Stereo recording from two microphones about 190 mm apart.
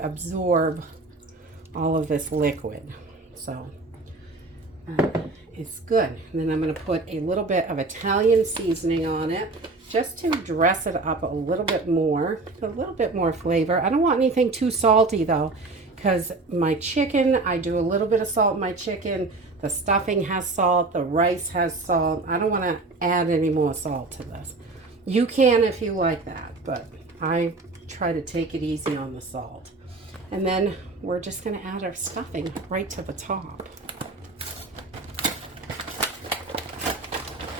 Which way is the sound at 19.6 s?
40° right (ahead or behind).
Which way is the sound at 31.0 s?
40° right (ahead or behind).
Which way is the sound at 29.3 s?
35° right (ahead or behind).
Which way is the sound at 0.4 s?
45° right (ahead or behind).